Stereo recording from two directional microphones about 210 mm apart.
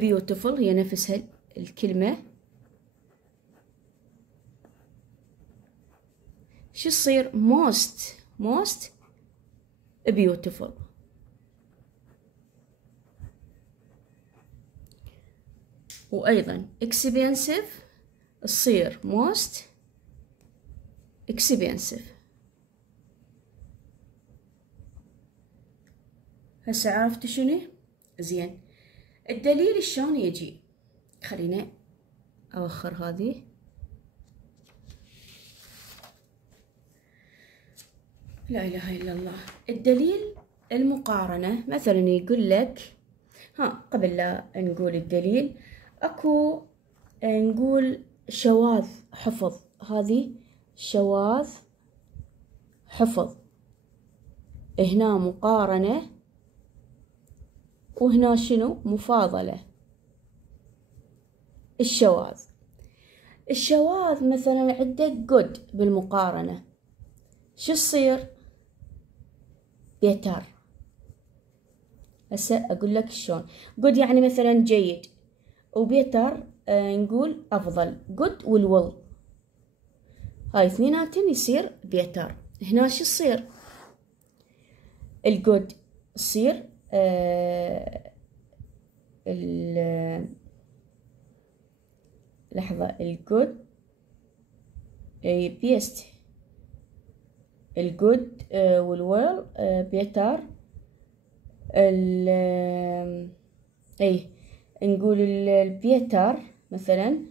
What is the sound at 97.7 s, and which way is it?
Speech, 30° right (ahead or behind).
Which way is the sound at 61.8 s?
25° right (ahead or behind).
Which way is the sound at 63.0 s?
40° right (ahead or behind).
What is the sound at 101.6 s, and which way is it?
Speech, 30° right (ahead or behind).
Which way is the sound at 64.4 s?
25° right (ahead or behind).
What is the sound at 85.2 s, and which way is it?
Speech, 30° right (ahead or behind).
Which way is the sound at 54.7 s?
25° right (ahead or behind).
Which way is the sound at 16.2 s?
55° right (ahead or behind).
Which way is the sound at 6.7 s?
40° right (ahead or behind).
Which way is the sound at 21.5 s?
45° right (ahead or behind).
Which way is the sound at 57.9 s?
25° right (ahead or behind).